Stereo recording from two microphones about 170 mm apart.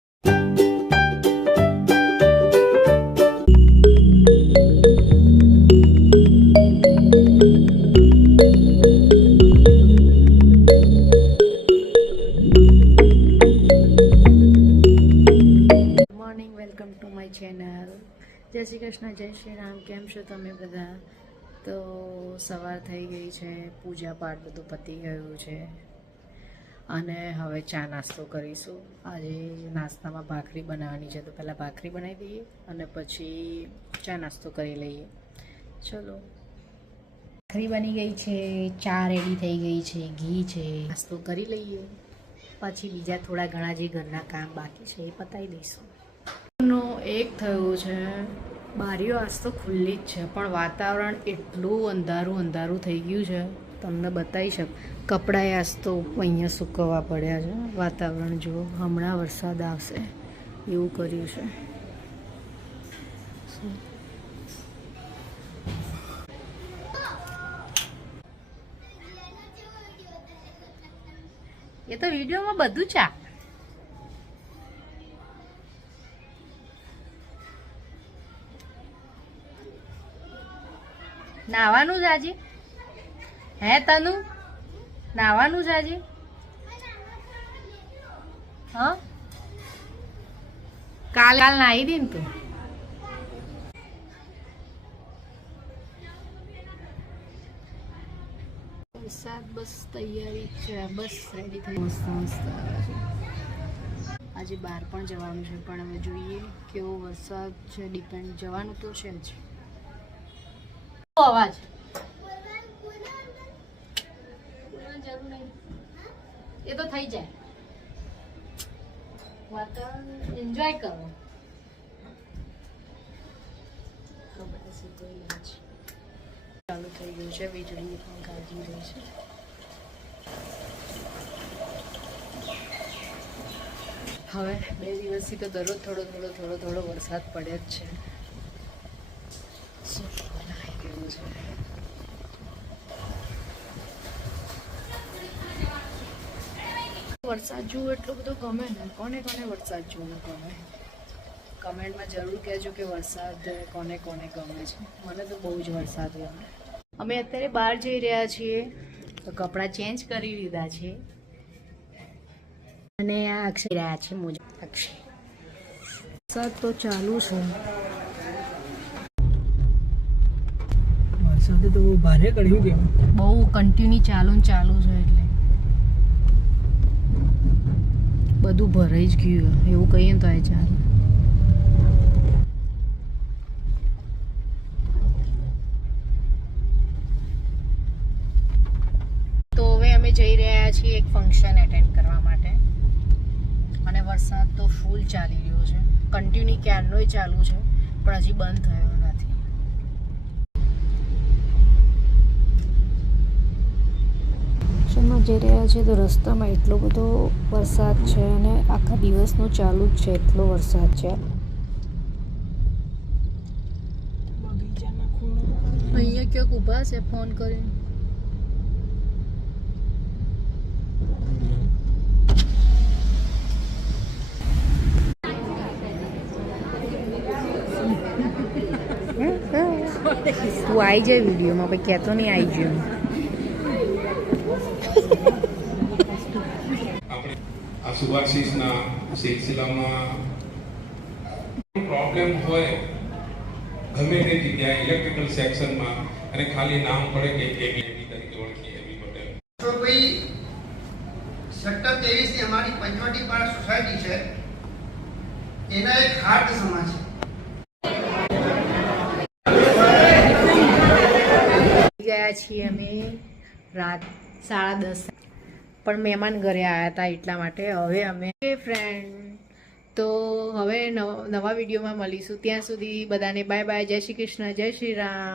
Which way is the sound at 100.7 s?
5° right (ahead or behind).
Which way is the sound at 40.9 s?
20° right (ahead or behind).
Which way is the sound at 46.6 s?
5° right (ahead or behind).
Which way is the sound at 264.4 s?
5° right (ahead or behind).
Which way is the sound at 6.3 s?
35° left (ahead or behind).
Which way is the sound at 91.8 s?
5° right (ahead or behind).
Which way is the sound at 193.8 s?
10° right (ahead or behind).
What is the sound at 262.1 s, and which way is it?
Speech, 15° right (ahead or behind).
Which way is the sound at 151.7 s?
5° right (ahead or behind).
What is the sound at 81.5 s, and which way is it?
A woman's voice, 10° right (ahead or behind).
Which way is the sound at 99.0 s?
5° right (ahead or behind).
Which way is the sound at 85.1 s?
10° right (ahead or behind).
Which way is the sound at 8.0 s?
Centre (ahead or behind).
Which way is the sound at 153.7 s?
10° right (ahead or behind).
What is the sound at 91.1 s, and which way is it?
A woman's voice, 10° right (ahead or behind).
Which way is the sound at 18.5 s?
10° right (ahead or behind).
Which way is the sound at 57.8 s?
Centre (ahead or behind).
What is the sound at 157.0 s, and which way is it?
Speech, 5° right (ahead or behind).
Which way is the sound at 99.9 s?
5° right (ahead or behind).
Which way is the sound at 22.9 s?
15° right (ahead or behind).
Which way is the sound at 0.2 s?
Centre (ahead or behind).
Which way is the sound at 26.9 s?
10° right (ahead or behind).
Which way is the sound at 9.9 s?
Centre (ahead or behind).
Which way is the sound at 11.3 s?
35° right (ahead or behind).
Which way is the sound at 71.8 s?
10° right (ahead or behind).